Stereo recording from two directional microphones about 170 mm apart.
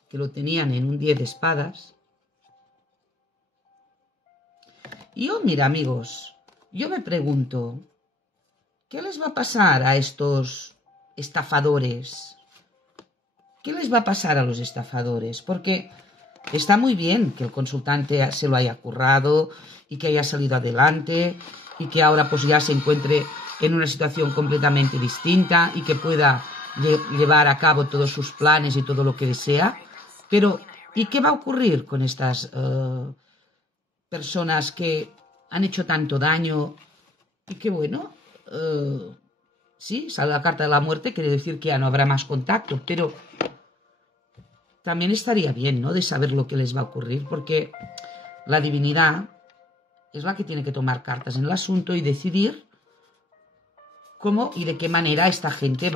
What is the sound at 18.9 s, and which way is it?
Speech, 25° right (ahead or behind).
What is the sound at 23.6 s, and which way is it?
Speech, 30° right (ahead or behind).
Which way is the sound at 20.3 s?
25° right (ahead or behind).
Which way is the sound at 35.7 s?
30° right (ahead or behind).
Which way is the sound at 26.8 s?
35° right (ahead or behind).